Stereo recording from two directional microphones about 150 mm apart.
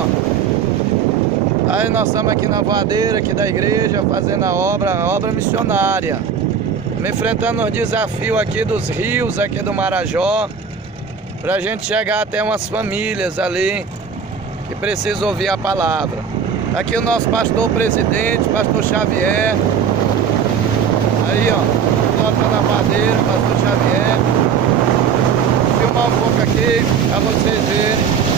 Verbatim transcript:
Aí nós estamos aqui na voadeira aqui da igreja, fazendo a obra, a obra missionária. Estamos enfrentando os desafios aqui dos rios, aqui do Marajó, para a gente chegar até umas famílias ali que precisam ouvir a palavra. Aqui o nosso pastor presidente, pastor Xavier. Aí, ó, colocando a madeira, pastor Xavier. Vou filmar um pouco aqui para vocês verem.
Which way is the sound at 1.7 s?
10° right (ahead or behind).